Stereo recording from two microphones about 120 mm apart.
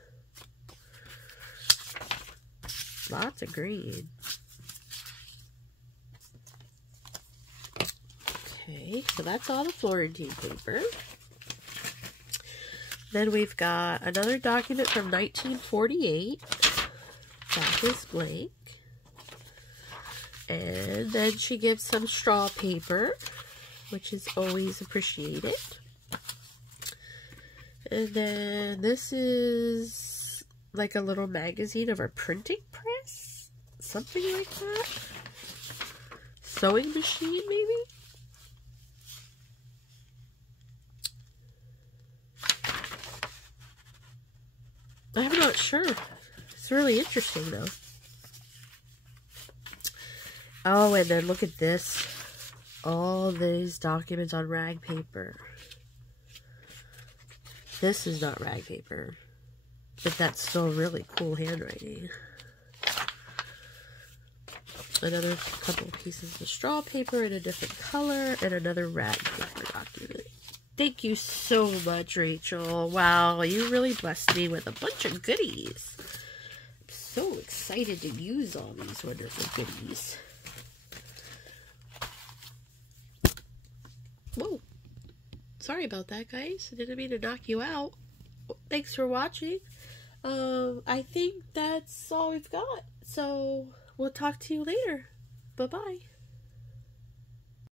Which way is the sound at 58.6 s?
35° left (ahead or behind).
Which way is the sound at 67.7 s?
25° left (ahead or behind).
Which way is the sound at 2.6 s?
5° left (ahead or behind).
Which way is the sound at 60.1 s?
30° left (ahead or behind).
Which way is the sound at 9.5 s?
50° left (ahead or behind).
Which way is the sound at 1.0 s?
20° left (ahead or behind).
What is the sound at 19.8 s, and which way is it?
Dog, 25° left (ahead or behind).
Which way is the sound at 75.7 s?
40° left (ahead or behind).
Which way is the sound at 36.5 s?
30° left (ahead or behind).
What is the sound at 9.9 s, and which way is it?
Speech, 35° left (ahead or behind).